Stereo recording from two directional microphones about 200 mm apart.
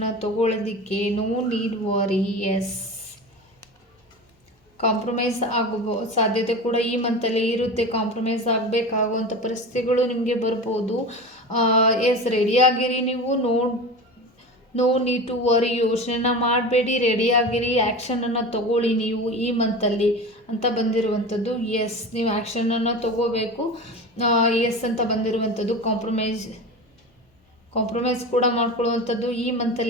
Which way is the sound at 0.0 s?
35° left (ahead or behind).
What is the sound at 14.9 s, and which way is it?
Speech, 35° left (ahead or behind).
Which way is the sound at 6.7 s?
35° left (ahead or behind).